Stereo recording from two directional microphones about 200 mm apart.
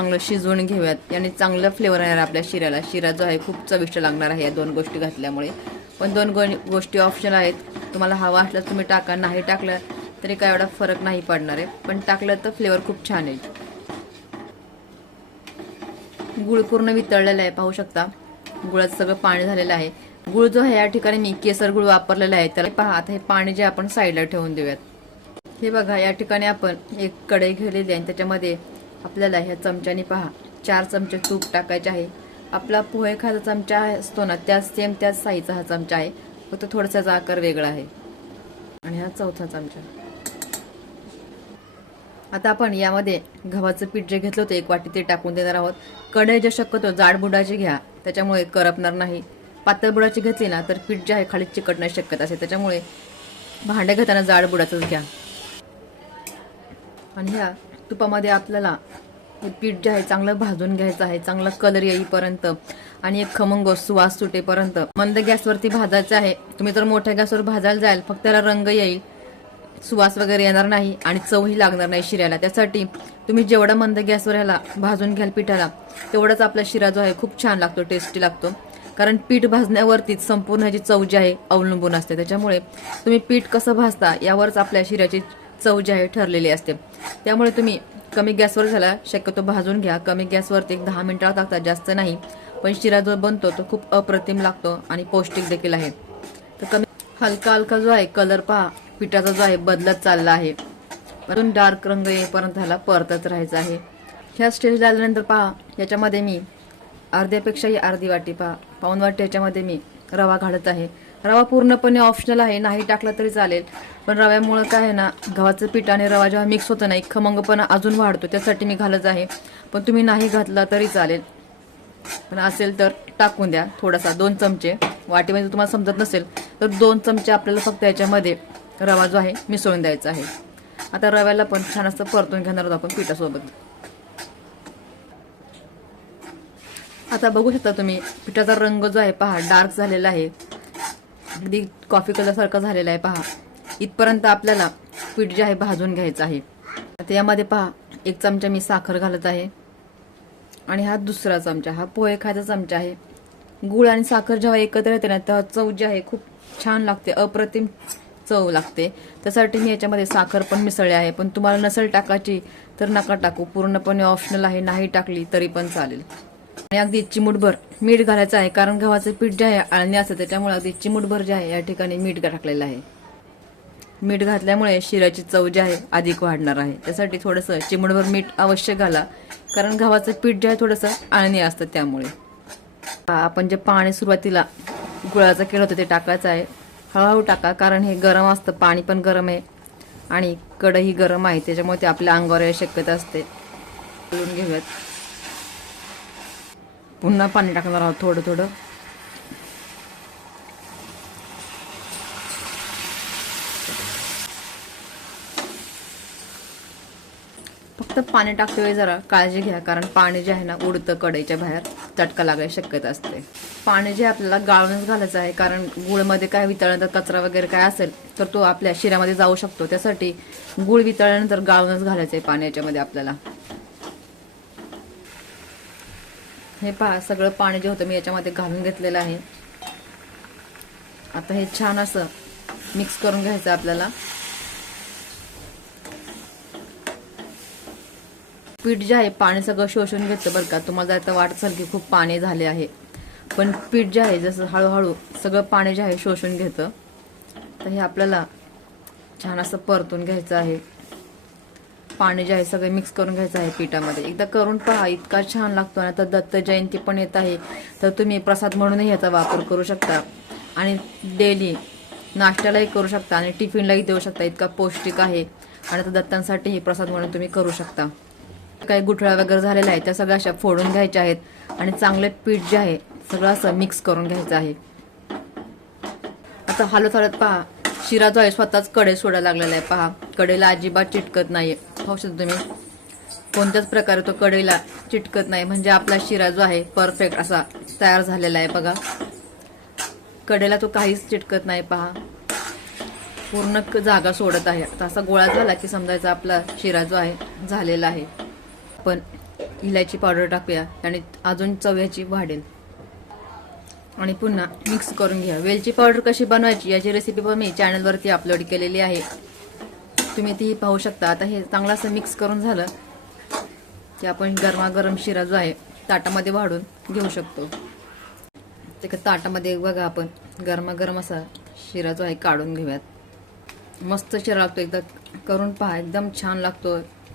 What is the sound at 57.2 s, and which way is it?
Speech, 60° left (ahead or behind).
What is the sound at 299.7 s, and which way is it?
Speech, 55° left (ahead or behind).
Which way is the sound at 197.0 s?
55° left (ahead or behind).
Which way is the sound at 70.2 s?
60° left (ahead or behind).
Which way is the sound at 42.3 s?
55° left (ahead or behind).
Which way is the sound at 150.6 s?
55° left (ahead or behind).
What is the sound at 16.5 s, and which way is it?
A woman's voice, 60° left (ahead or behind).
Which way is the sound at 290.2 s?
60° left (ahead or behind).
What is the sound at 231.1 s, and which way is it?
Speech, 55° left (ahead or behind).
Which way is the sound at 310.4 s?
60° left (ahead or behind).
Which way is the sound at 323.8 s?
55° left (ahead or behind).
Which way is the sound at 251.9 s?
60° left (ahead or behind).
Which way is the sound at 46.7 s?
55° left (ahead or behind).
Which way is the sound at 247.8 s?
60° left (ahead or behind).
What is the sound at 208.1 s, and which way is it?
Speech, 60° left (ahead or behind).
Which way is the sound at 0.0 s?
60° left (ahead or behind).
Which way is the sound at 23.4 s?
55° left (ahead or behind).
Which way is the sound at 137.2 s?
60° left (ahead or behind).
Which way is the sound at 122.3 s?
60° left (ahead or behind).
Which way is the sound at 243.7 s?
60° left (ahead or behind).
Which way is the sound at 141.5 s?
60° left (ahead or behind).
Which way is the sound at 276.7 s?
60° left (ahead or behind).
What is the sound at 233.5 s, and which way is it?
Speech, 55° left (ahead or behind).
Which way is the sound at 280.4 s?
60° left (ahead or behind).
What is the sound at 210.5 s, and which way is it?
Speech, 60° left (ahead or behind).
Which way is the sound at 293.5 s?
60° left (ahead or behind).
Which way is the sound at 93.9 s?
60° left (ahead or behind).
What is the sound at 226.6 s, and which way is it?
Speech, 50° left (ahead or behind).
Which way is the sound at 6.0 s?
55° left (ahead or behind).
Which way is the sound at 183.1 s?
55° left (ahead or behind).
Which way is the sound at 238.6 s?
60° left (ahead or behind).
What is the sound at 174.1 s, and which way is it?
Speech, 60° left (ahead or behind).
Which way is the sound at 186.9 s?
55° left (ahead or behind).